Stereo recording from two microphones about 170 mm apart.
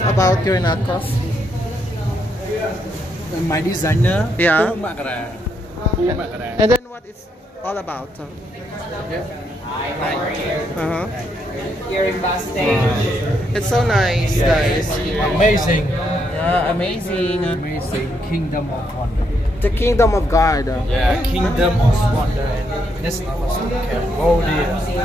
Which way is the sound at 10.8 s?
5° left (ahead or behind).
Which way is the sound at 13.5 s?
Centre (ahead or behind).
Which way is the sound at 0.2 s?
20° left (ahead or behind).